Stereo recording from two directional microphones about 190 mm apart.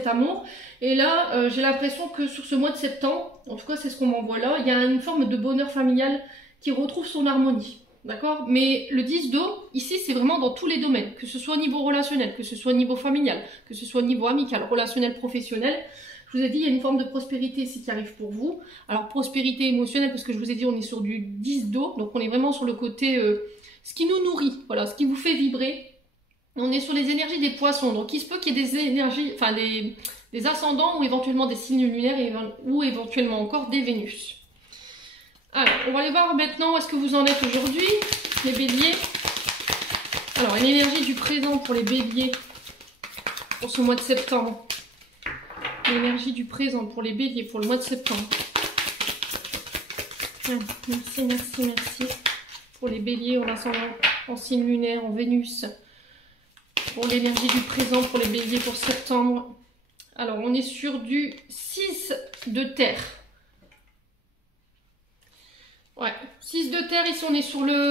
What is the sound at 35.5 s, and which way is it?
Speech, 35° right (ahead or behind).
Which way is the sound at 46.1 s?
35° right (ahead or behind).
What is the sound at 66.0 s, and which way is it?
A woman's voice, 25° right (ahead or behind).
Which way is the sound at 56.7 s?
35° right (ahead or behind).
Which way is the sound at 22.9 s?
35° right (ahead or behind).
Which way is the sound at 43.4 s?
35° right (ahead or behind).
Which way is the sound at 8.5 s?
35° right (ahead or behind).